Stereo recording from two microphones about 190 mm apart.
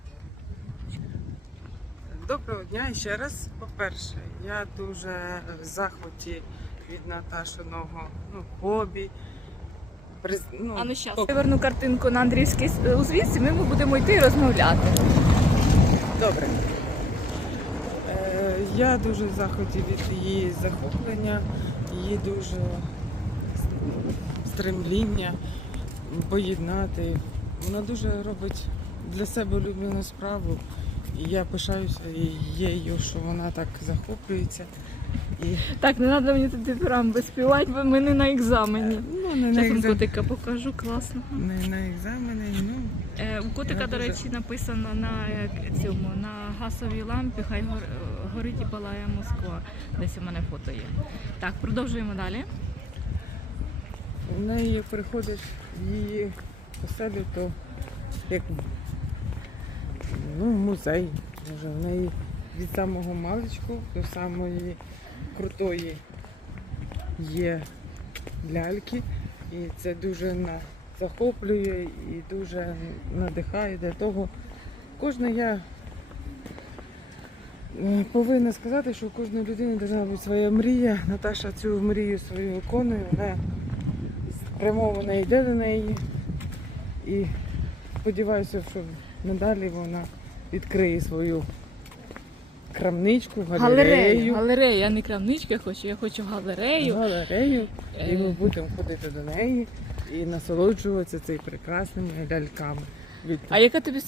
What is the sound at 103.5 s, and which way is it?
Speech, 25° right (ahead or behind).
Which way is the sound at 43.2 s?
5° left (ahead or behind).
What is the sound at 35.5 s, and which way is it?
Speech, 10° right (ahead or behind).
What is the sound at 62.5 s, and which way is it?
Speech, 40° left (ahead or behind).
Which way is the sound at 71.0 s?
30° left (ahead or behind).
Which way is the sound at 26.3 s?
35° left (ahead or behind).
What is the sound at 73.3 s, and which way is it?
Speech, 45° left (ahead or behind).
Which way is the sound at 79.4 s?
50° left (ahead or behind).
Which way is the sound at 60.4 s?
25° left (ahead or behind).